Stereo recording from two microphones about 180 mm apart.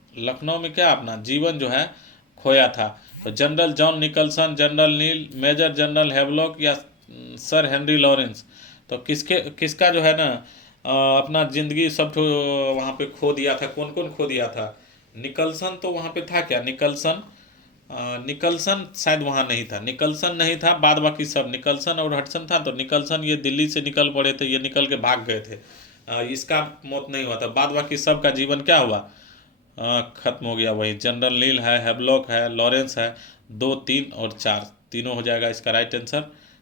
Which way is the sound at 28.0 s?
45° left (ahead or behind).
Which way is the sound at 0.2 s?
45° left (ahead or behind).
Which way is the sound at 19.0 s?
45° left (ahead or behind).